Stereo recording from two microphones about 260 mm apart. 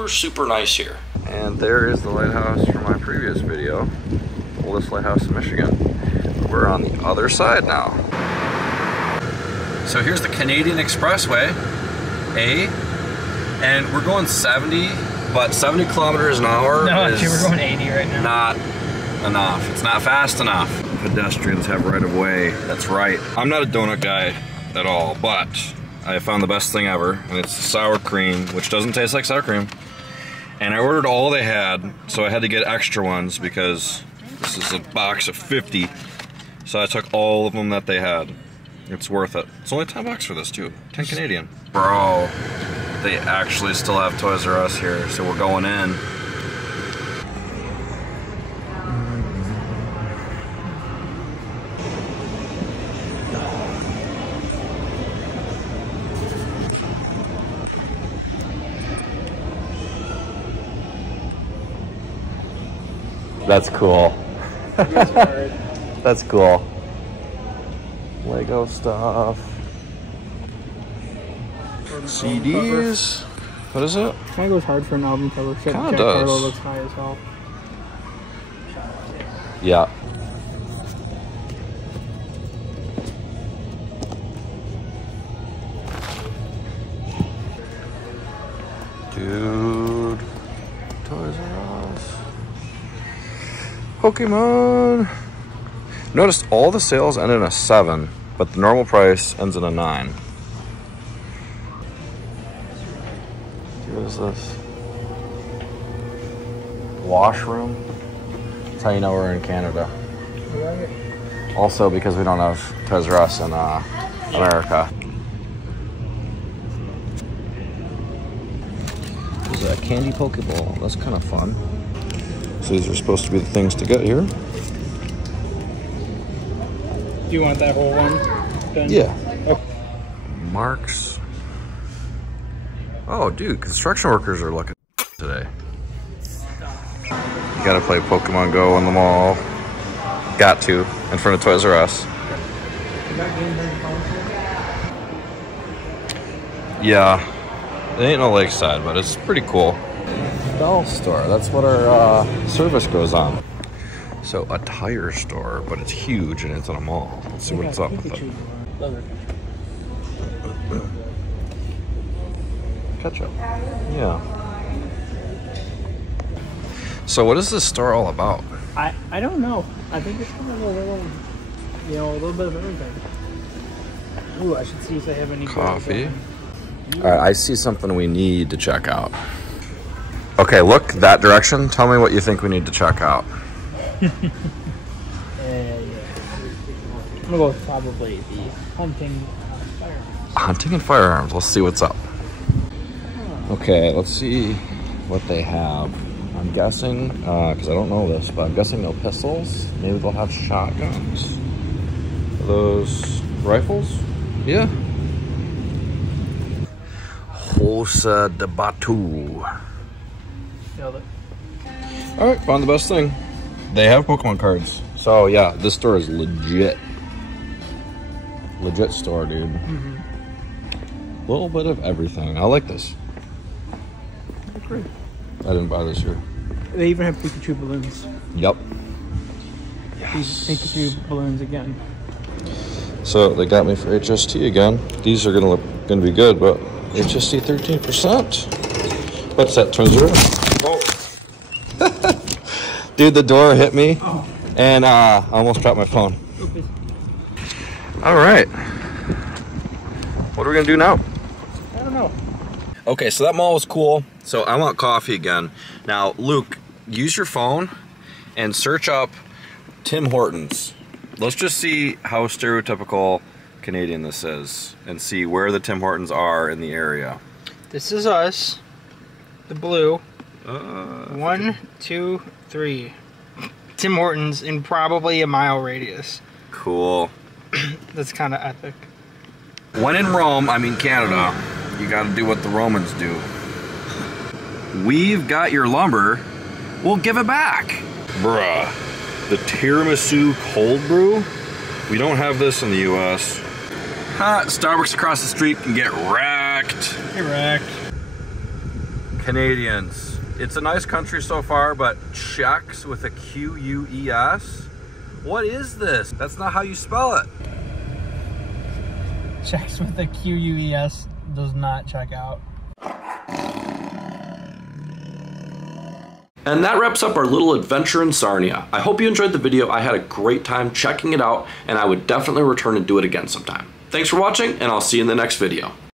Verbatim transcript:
super nice here. And there is the lighthouse from my previous video, the oldest lighthouse in Michigan. We're on the other side now. So here's the Canadian Expressway A, and we're going seventy, but seventy kilometers an hour no, is actually we're going eighty right now. Not enough. It's not fast enough. Pedestrians have right of way. That's right. I'm not a donut guy at all, but I found the best thing ever, and it's sour cream, which doesn't taste like sour cream. And I ordered all they had, so I had to get extra ones because this is a box of fifty. So I took all of them that they had. It's worth it. It's only ten bucks for this too. ten Canadian. Bro, they actually still have Toys R Us here, so we're going in. That's cool. That's cool. Lego stuff. C Ds. What is it? Kind of goes hard for an album cover. Kind of does. Carlo looks high as hell. Yeah. Dude. Toys R Us. Pokemon. Notice all the sales end in a seven, but the normal price ends in a nine. What is this? Washroom. That's how you know we're in Canada. Also because we don't have Toys R Us in uh, America. There's a candy Pokeball. That's kind of fun. So these are supposed to be the things to get here. Do you want that whole one done? Yeah. Oh. Marks. Oh, dude, construction workers are looking today. You gotta play Pokemon Go in the mall. Got to, in front of Toys R Us. Yeah, it ain't no lakeside, but it's pretty cool. Doll store, that's what our uh, service goes on. So a tire store, but it's huge and it's in a mall. Let's see what's up with it. Ketchup. Yeah. So what is this store all about? I, I don't know. I think it's kind of a little, you know, a little bit of everything. Ooh, I should see if they have any coffee. All right, I see something we need to check out. Okay, look that direction. Tell me what you think we need to check out. yeah, yeah. I'm gonna go with probably the hunting uh, firearms. Hunting and firearms. Let's see what's up. Okay, let's see what they have. I'm guessing, because uh, I don't know this, but I'm guessing no pistols. Maybe they'll have shotguns. Are those rifles? Yeah. Hosa de Batu. Nailed it. All right, found the best thing. They have Pokemon cards. So yeah, this store is legit. Legit store, dude. Mm-hmm. Little bit of everything. I like this. I agree. I didn't buy this year. They even have Pikachu balloons. Yep. Yes. These Pikachu balloons again. So they got me for H S T again. These are gonna look gonna be good, but H S T thirteen percent. What's that, twin zero? Oh. Dude, the door hit me, oh. and uh, I almost dropped my phone. Oops. All right. What are we gonna do now? I don't know. Okay, so that mall was cool. So I want coffee again. Now, Luke, use your phone and search up Tim Hortons. Let's just see how stereotypical Canadian this is and see where the Tim Hortons are in the area. This is us, the blue. Uh, One, two, three. Tim Hortons in probably a mile radius. Cool. That's kind of epic. When in Rome, I mean Canada, you gotta do what the Romans do. We've got your lumber, we'll give it back. Bruh, the tiramisu cold brew? We don't have this in the U S. Ha, Starbucks across the street can get wrecked. Get wrecked. Canadians, it's a nice country so far, but Czechs with a Q U E S? What is this? That's not how you spell it. Czechs with a Q U E S does not check out. And that wraps up our little adventure in Sarnia. I hope you enjoyed the video. I had a great time checking it out, and I would definitely return and do it again sometime. Thanks for watching, and I'll see you in the next video.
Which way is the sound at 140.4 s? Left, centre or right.
Centre.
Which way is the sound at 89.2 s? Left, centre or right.
Centre.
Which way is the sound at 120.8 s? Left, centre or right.
Right.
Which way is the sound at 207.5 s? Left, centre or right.
Centre.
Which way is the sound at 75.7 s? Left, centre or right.
Centre.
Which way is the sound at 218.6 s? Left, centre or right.
Centre.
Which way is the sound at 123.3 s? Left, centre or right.
Centre.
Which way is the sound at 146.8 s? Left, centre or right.
Centre.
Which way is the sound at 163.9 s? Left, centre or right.
Centre.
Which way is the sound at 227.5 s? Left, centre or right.
Centre.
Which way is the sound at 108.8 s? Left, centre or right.
Centre.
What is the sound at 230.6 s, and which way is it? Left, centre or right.
Speech, centre.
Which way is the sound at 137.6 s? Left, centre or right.
Centre.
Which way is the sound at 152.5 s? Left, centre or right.
Centre.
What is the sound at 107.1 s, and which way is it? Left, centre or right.
Speech, centre.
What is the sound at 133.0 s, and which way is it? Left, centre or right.
Speech, centre.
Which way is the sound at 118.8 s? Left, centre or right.
Centre.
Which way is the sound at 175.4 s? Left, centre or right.
Centre.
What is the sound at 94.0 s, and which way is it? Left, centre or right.
A man's voice, centre.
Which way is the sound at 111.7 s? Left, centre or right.
Centre.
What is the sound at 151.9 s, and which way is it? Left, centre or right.
Speech, left.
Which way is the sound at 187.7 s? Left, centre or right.
Left.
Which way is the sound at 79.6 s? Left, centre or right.
Centre.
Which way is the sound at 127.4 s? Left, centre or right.
Left.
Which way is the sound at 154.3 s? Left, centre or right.
Centre.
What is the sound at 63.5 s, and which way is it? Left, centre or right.
Speech, centre.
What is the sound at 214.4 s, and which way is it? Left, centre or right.
Speech, centre.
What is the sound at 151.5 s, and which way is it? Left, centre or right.
Speech, centre.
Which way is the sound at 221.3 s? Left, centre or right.
Centre.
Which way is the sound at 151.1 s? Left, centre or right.
Left.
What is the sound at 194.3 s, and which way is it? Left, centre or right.
Speech, centre.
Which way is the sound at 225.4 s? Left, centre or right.
Centre.